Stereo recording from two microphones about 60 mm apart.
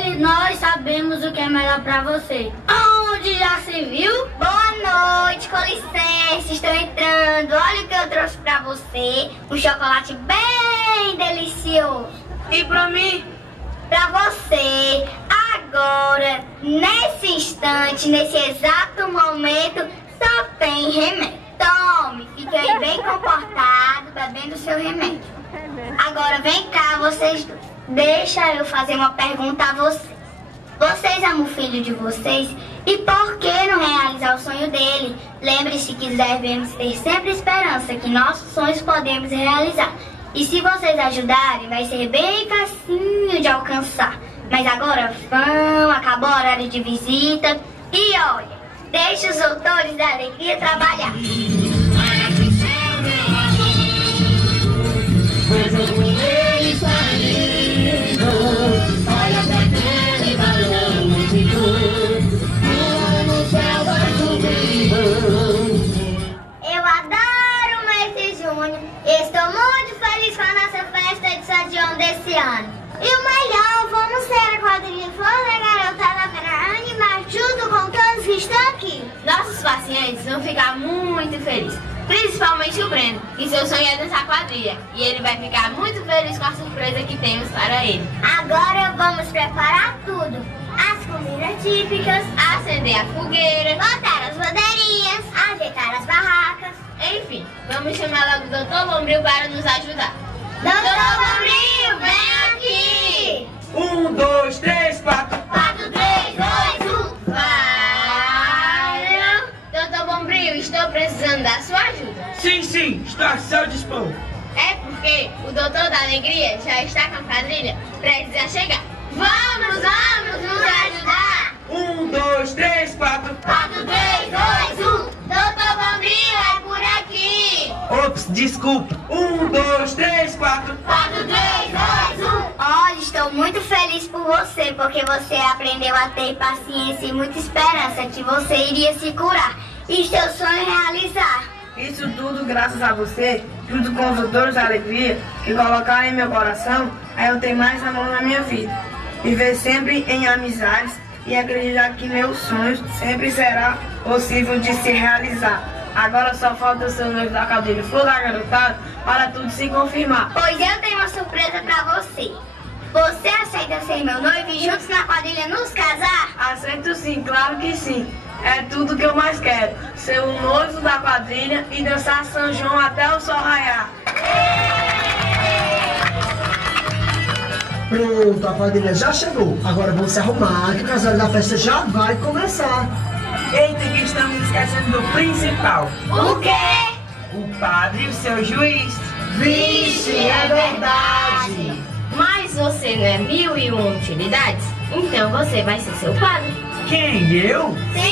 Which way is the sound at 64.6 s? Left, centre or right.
Left.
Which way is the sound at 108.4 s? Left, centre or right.
Left.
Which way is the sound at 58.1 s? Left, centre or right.
Left.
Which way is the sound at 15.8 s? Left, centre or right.
Centre.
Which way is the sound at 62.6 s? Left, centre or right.
Left.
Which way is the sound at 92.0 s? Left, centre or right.
Centre.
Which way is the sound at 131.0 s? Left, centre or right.
Left.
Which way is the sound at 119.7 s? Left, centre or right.
Left.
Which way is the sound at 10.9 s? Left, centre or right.
Left.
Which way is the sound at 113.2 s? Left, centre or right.
Left.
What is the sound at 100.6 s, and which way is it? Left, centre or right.
Speech, centre.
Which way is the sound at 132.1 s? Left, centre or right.
Left.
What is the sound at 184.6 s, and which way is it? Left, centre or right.
Music, left.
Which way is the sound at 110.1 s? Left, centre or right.
Left.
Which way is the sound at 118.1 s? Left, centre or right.
Centre.